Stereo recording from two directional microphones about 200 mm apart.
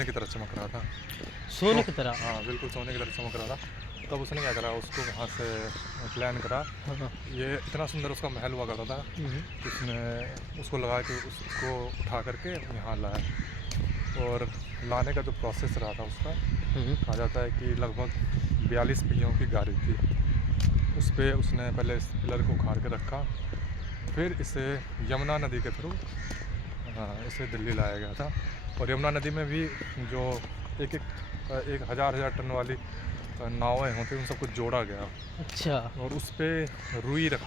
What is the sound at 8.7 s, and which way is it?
Speech, 10° left (ahead or behind).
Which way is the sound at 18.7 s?
5° right (ahead or behind).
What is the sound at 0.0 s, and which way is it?
Speech, 15° right (ahead or behind).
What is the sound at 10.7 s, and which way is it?
Speech, 15° right (ahead or behind).